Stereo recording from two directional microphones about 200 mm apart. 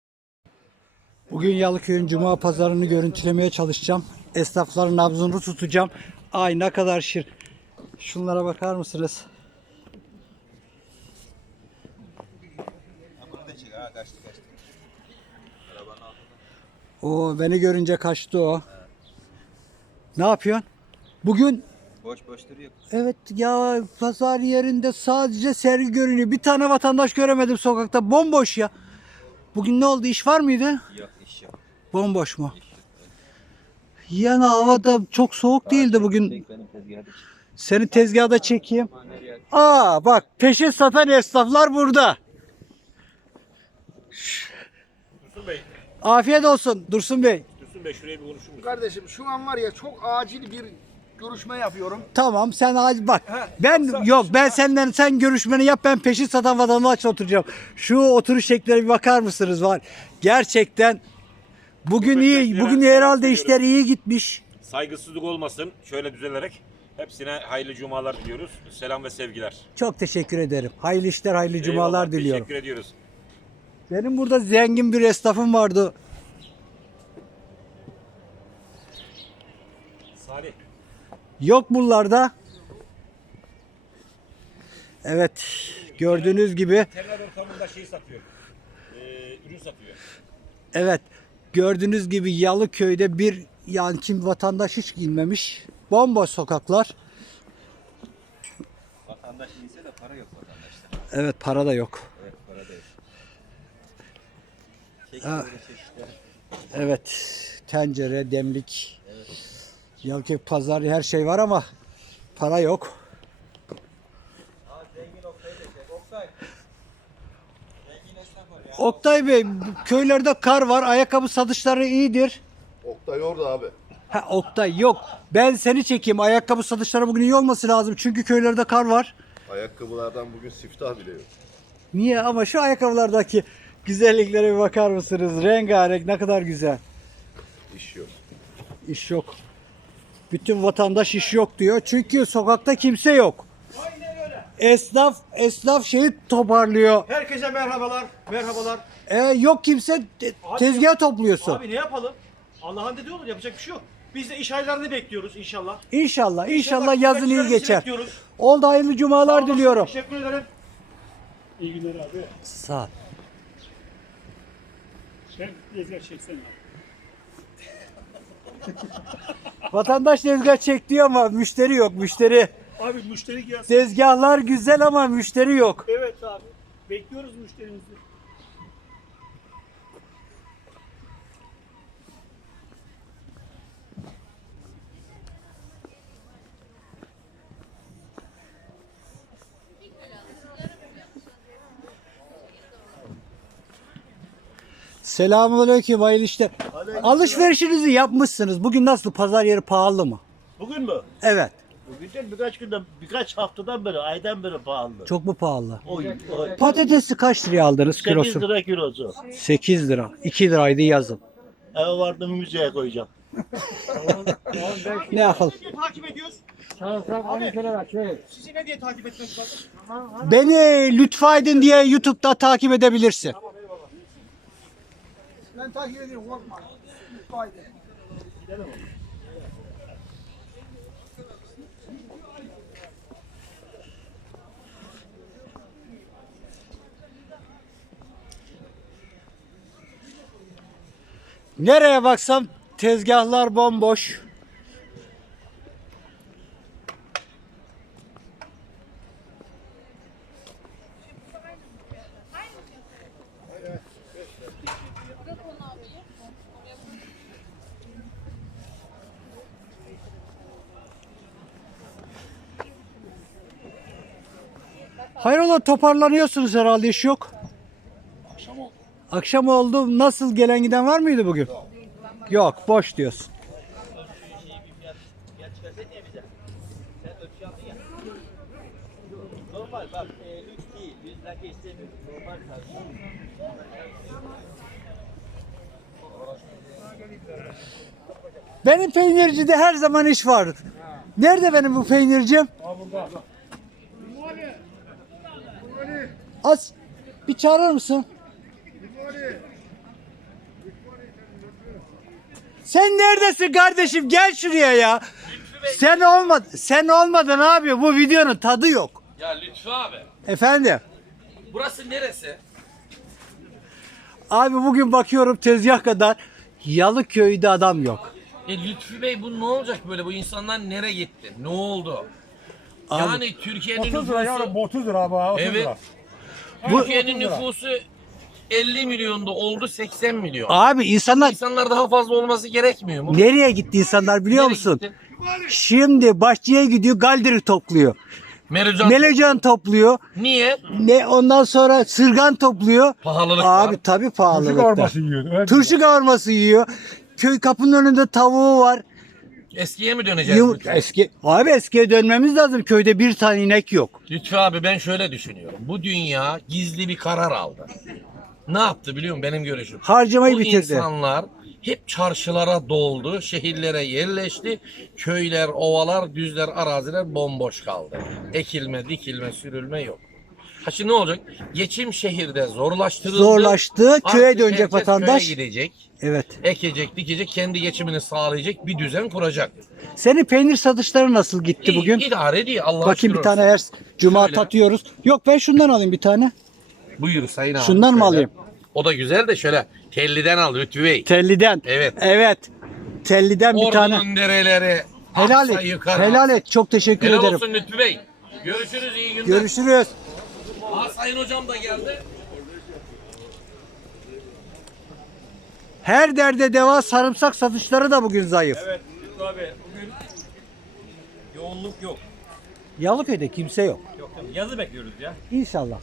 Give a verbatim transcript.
Bugün Yalıköy'ün Cuma pazarını görüntülemeye çalışacağım. Esnafların nabzını tutacağım. Ay ne kadar şir. Şunlara bakar mısınız? O beni görünce kaçtı o. Ne yapıyorsun? Bugün boş boş duruyor. Evet ya, pazar yerinde sadece sergi görünüyor. Bir tane vatandaş göremedim sokakta. Bomboş ya. Bugün ne oldu? İş var mıydı? Yok, iş yok. Bomboş mu? İş yok. Yani havada çok soğuk Aa, değildi bugün. Seni tezgahda çekeyim. Aa bak, peşin satan esnaflar burada. Dursun Bey. Afiyet olsun Dursun Bey. Dursun Bey, şuraya bir konuşur musun? Kardeşim şu an var ya, çok acil bir görüşme yapıyorum. Tamam, sen acil bak. Ha, ben yoksa, yok ben ha. senden sen görüşmeni yap, ben peşin satan vatandaşla oturacağım. Şu oturuş şekline bir bakar mısınız var? Gerçekten bugün bu iyi. Bugün herhalde işler iyi gitmiş. Saygısızlık olmasın, şöyle düzelerek hepsine hayırlı cumalar diliyoruz. Selam ve sevgiler. Çok teşekkür ederim. Hayırlı işler, hayırlı Eyvallah, cumalar diliyorum. Teşekkür ediyoruz. Benim burada zengin bir esnafım vardı. Salih. Yok buralarda. Evet, gördüğünüz gibi. İnternet ortamında şey satıyor. Ee, ürün satıyor. Evet, gördüğünüz gibi Yalıköy'de bir yani kim vatandaş hiç girmemiş. Bomboş sokaklar. Vatandaş iyiyse de para yok vatandaşta. Evet, para da yok. Evet, para da yok. Ha. Evet, tencere, demlik. Evet. Yalıköy pazarı her şey var ama para yok. Oktay. Oktay Bey, köylerde kar var, ayakkabı satışları iyidir. Oktay orada abi. Ha, Oktay yok. Ben seni çekeyim. Ayakkabı satışları bugün iyi olması lazım çünkü köylerde kar var. Ayakkabılardan bugün siftah bile yok. Niye? Ama şu ayakkabılardaki güzelliklere bir bakar mısınız? Rengarenk, ne kadar güzel. İş yok. İş yok. Bütün vatandaş iş yok diyor. Çünkü sokakta kimse yok. Aynen öyle. Esnaf, esnaf şeyi toparlıyor. Herkese merhabalar. Merhabalar. Ee, yok kimse te tezgah topluyorsun. Abi ne yapalım? Allah'ın dediği olur. Yapacak bir şey yok. Biz de iş aylarını bekliyoruz inşallah. İnşallah. İnşallah, inşallah yazın iyi geçer. Bekliyoruz. Oldu, hayırlı cumalar diliyorum. Teşekkür ederim. İyi günler abi. Sağ ol. Sen tezgah çeksen abi. Vatandaş tezgah çek diyor ama müşteri yok, müşteri. Abi müşteri gelsin. Tezgahlar güzel ama müşteri yok. Evet abi. Bekliyoruz müşterimizi. Selamünaleyküm, hayırlı işler. Alışverişinizi yapmışsınız. Bugün nasıl? Pazar yeri pahalı mı? Bugün mü? Evet. Bugün de birkaç günden, birkaç haftadan beri, aydan beri pahalı. Çok mu pahalı? Oy, oy. Patatesi kaç liraya aldınız kilosu? sekiz lira kilosu. sekiz lira. iki liraydı yazın. Eve vardım, müzeye koyacağım. Ne yapalım? Takip ediyoruz. Sizi ne diye takip etmek lazım? Beni Lütfaydın diye YouTube'da takip edebilirsin. Tamam. Ben takip ediyorum, korkma. Haydi. Gel oğlum. Nereye baksam tezgahlar bomboş. Hayrola, toparlanıyorsunuz herhalde, iş yok. Akşam oldu. Akşam oldu. Nasıl, gelen giden var mıydı bugün? Yok. Yok, boş diyorsun. Normal bak, lüks değil. yüz lira istemiyorum. Normal benim peynircide her zaman iş var. Nerede benim bu peynircim? Burada. Az bir çağırır mısın? Sen neredesin kardeşim? Gel şuraya ya. Sen olmadı. Sen olmadan abi bu videonun tadı yok. Ya Lütfü abi. Efendim. Burası neresi? Abi bugün bakıyorum tezgah kadar Yalıköy'de adam yok. E Lütfü Bey, bu ne olacak böyle? Bu insanlar nereye gitti? Ne oldu? Abi, yani Türkiye'nin otuz lira nüfusu... Ya, otuz lira abi. Evet. Türkiye'nin nüfusu elli milyonda oldu seksen milyon. Abi insanlar... İnsanlar daha fazla olması gerekmiyor mu? Nereye gitti insanlar biliyor nereye musun? Gitti? Şimdi Bahçe'ye gidiyor, Galdir'i topluyor. Melocan, Melocan topluyor. Niye? Ne, ondan sonra sırgan topluyor. Pahalılık abi var. Tabii pahalılık. Turşu kavurması yiyor. Turşu kavurması yiyor. Köy kapının önünde tavuğu var. Eskiye mi döneceğiz? Yok, eski. Abi eskiye dönmemiz lazım. Köyde bir tane inek yok. Lütfü abi, ben şöyle düşünüyorum. Bu dünya gizli bir karar aldı. Ne yaptı biliyor musun benim görüşüm? Harcamayı bu bitirdi. Bu insanlar hep çarşılara doldu, şehirlere yerleşti. Köyler, ovalar, düzler, araziler bomboş kaldı. Ekilme, dikilme, sürülme yok. Ha şimdi ne olacak? Geçim şehirde zorlaştırıldı. Zorlaştı. Köye artık dönecek vatandaş. Köye gidecek. Evet. Ekecek, dikecek, kendi geçimini sağlayacak bir düzen kuracak. Senin peynir satışları nasıl gitti İyi, bugün? İdare ediyor. Allah'a şükür. Bakayım bir tane her cuma Şöyle. tatıyoruz. Yok, ben şundan alayım bir tane. Buyur sayın abi. Şundan mı alayım? O da güzel de şöyle telliden al Lütfü Bey. Telliden. Evet. Evet. Telliden bir tane. Ormanın dereleri. Helal et. Yukarı. Helal et. Çok teşekkür Helal ederim. Helal olsun Lütfü Bey. Görüşürüz, iyi günler. Görüşürüz. Aa, sayın hocam da geldi. Her derde deva, sarımsak satışları da bugün zayıf. Evet abi, bugün yoğunluk yok. Yalıköy'de kimse yok. Yok, yazı bekliyoruz ya. İnşallah.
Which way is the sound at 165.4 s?
40° left (ahead or behind).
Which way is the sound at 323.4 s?
10° right (ahead or behind).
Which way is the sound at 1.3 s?
5° right (ahead or behind).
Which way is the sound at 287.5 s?
25° right (ahead or behind).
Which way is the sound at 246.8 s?
40° right (ahead or behind).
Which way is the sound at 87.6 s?
50° left (ahead or behind).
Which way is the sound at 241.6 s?
Centre (ahead or behind).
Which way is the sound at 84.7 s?
15° right (ahead or behind).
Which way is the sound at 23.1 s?
15° right (ahead or behind).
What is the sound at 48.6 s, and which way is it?
A man's voice, 10° left (ahead or behind).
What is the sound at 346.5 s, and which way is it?
Speech, 20° right (ahead or behind).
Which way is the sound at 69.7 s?
15° right (ahead or behind).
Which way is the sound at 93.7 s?
15° right (ahead or behind).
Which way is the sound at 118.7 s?
5° left (ahead or behind).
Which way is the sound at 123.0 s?
15° left (ahead or behind).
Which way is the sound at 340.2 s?
5° right (ahead or behind).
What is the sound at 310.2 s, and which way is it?
A man's voice, 20° right (ahead or behind).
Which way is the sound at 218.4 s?
55° left (ahead or behind).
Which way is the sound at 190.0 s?
25° left (ahead or behind).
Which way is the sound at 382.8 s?
5° right (ahead or behind).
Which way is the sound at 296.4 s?
20° right (ahead or behind).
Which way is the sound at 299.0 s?
45° right (ahead or behind).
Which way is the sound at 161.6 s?
25° left (ahead or behind).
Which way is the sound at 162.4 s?
15° right (ahead or behind).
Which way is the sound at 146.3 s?
10° right (ahead or behind).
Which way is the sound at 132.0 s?
5° right (ahead or behind).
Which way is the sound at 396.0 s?
20° right (ahead or behind).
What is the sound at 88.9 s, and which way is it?
Vehicle, 40° left (ahead or behind).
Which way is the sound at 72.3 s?
Centre (ahead or behind).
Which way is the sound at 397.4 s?
5° left (ahead or behind).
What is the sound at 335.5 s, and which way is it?
Speech, 15° right (ahead or behind).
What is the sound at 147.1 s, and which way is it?
A man's voice, 10° left (ahead or behind).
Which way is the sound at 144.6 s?
35° right (ahead or behind).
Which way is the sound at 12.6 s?
10° left (ahead or behind).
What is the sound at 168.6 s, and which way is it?
Speech, 45° left (ahead or behind).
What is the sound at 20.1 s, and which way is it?
A man's voice, 10° right (ahead or behind).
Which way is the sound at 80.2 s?
30° right (ahead or behind).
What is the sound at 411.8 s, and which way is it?
A man's voice, 10° right (ahead or behind).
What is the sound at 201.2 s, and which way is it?
Speech, 15° right (ahead or behind).